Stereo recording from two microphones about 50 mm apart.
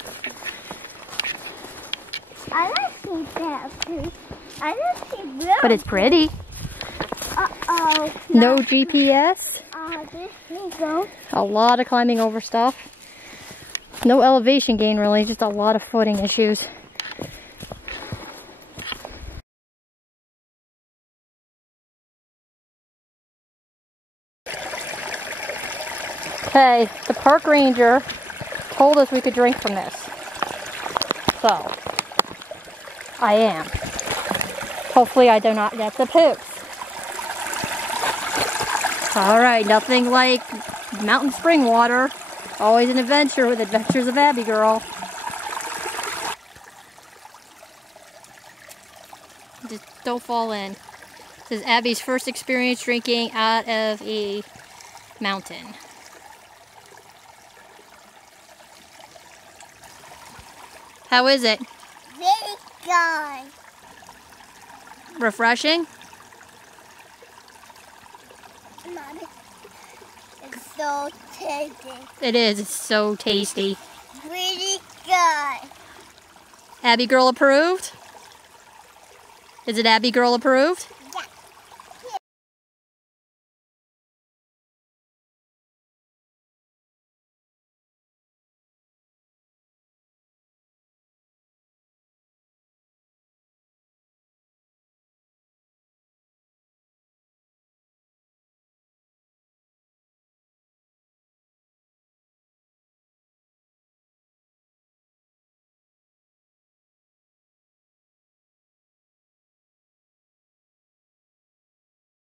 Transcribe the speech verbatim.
I don't see that too. I don't see real. But it's pretty. Uh-oh. No G P S. Uh, there we go. A lot of climbing over stuff. No elevation gain really, just a lot of footing issues. Okay, the park ranger told us we could drink from this. So, I am. Hopefully I do not get the poops. Alright, nothing like mountain spring water. Always an adventure with Adventures of Abby Girl. Just don't fall in. This is Abby's first experience drinking out of a mountain. How is it? Very good. Refreshing? Mommy, it's so tasty. It is. It's so tasty. Really good. Abby Girl approved? Is it Abby Girl approved? Yeah.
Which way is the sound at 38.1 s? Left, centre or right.
Left.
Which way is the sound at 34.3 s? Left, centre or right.
Right.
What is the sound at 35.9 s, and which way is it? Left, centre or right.
Speech, right.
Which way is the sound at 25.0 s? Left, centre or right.
Right.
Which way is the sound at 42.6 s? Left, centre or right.
Left.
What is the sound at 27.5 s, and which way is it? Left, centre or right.
Speech, centre.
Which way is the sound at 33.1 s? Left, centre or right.
Centre.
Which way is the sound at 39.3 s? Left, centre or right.
Left.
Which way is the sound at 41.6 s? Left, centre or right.
Right.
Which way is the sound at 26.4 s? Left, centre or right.
Right.